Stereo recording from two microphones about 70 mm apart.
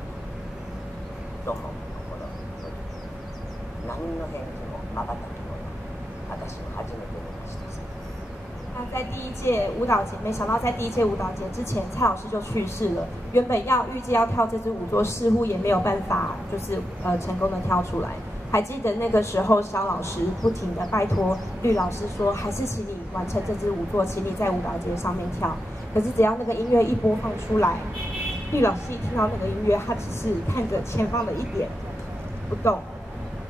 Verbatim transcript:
と思うところ、何の返事もまばたきも私の初めての一つ。那在第一届舞蹈节，没想到在第一届舞蹈节之前，蔡老师就去世了。原本要预计要跳这支舞作，似乎也没有办法，就是呃成功的跳出来。还记得那个时候，肖老师不停的拜托绿老师说，还是请你完成这支舞作，请你在舞蹈节上面跳。可是只要那个音乐一播放出来，绿老师一听到那个音乐，他只是看着前方的一点不动，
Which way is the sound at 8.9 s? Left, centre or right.
Left.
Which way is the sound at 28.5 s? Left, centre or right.
Left.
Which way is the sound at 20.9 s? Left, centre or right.
Left.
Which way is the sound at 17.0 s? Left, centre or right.
Left.